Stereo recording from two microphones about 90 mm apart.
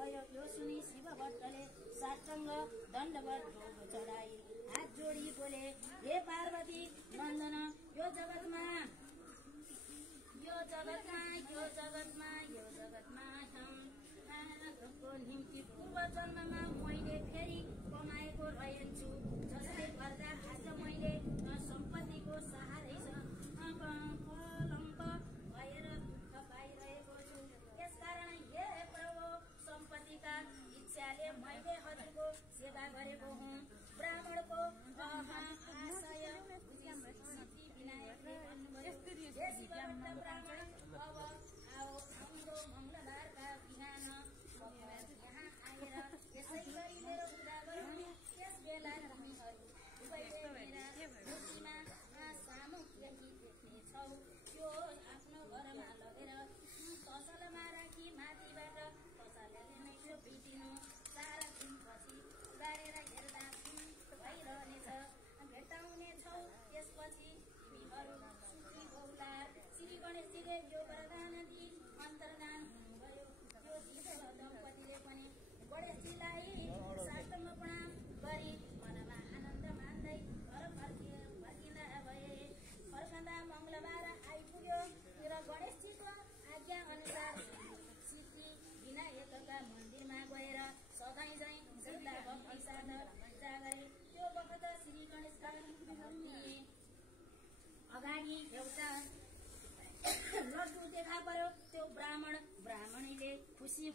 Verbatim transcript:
यो सुनि शिव भट्टले साष्टाङ्ग दण्डवत ढोको चढाई हात जोडी बोले हे पार्वती नन्दन यो जगतमा यो जगतमा यो जगतमा यो जगतमा को निम्ति पूर्व जन्ममा मैले फेरि कमाएको रहेछु जसले गर्दा आज मैले सम्पत्तिको सहारै कलङ्क भएर दुःख पाइरहेको छु। यसकारण हे प्रभु सम्पत्तिका इच्छाले मैले हजुरको सेवा गरेको हुँ। ब्राह्मणको आशय विनायकले भन्नुभयो ब्राह्मण अब आउँदो मंगलबारका बिहान यहाँ आएर यसै गरी मेरो पूजा गर्नु। त्यस बेला तिमीहरू दुवैले मेरा मूर्तिमा सानो केही देख्नेछौ। त्यो आफ्नो घरमा लगेर पसलमा राखी माथिबाट पसलले नै त्यो बितिनु। चार दिनपछि उडारेर हेर्दा भइरहनेछ भेटाउनेछौ। त्यसपछि तिमीहरू सुखी बहुलार। श्री गणेशजीले यो वरदान दिई अन्तर्धान हुनुभयो। त्यो दम्पतिले पनि गणेशजीलाई साष्टाङ्ग प्रणाम गरी मनमा आनन्द मान्दै घर फर्किए फर्किँदा भए। फर्कँदा मंगलबार आइपुग्यो र गणेशजीको आज्ञा अनुसार सिद्धि विनायकका मन्दिरमा गएर सधैँ झै शुद्ध भक्ति साथ पूजा गरे। त्यो वखत श्री गणेशका अगाडि एउटा लड्डु देखा पर्यो। त्यो ब्राह्मण ब्राह्मणीले खुसी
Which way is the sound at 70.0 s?
30° right (ahead or behind).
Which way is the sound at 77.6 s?
20° right (ahead or behind).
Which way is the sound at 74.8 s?
40° right (ahead or behind).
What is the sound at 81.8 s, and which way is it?
Music, 10° right (ahead or behind).